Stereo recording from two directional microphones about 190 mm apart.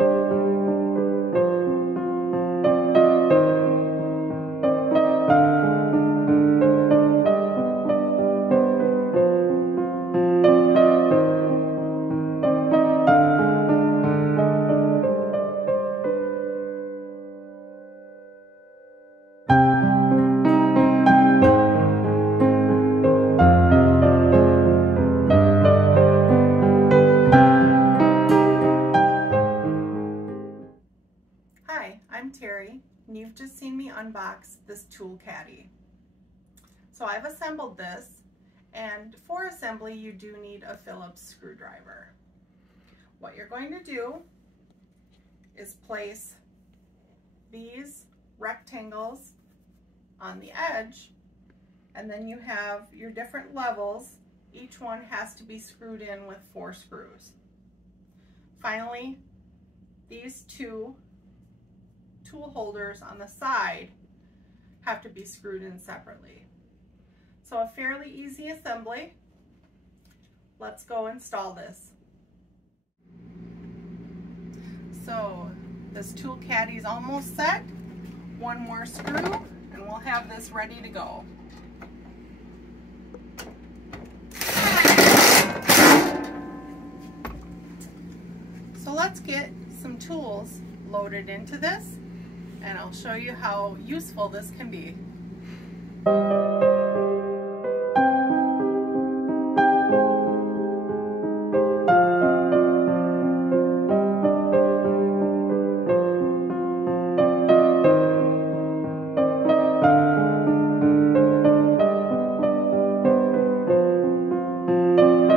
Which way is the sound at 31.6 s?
10° right (ahead or behind).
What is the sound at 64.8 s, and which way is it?
A woman's voice, 10° right (ahead or behind).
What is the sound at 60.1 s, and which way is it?
A woman's voice, 5° right (ahead or behind).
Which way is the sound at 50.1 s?
10° right (ahead or behind).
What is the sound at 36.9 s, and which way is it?
A woman's voice, 15° right (ahead or behind).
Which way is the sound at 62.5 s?
10° right (ahead or behind).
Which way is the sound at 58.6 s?
10° right (ahead or behind).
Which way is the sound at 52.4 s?
10° right (ahead or behind).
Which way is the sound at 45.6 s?
10° right (ahead or behind).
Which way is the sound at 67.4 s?
10° right (ahead or behind).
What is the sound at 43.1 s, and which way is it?
A woman's voice, 10° right (ahead or behind).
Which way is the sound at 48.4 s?
15° right (ahead or behind).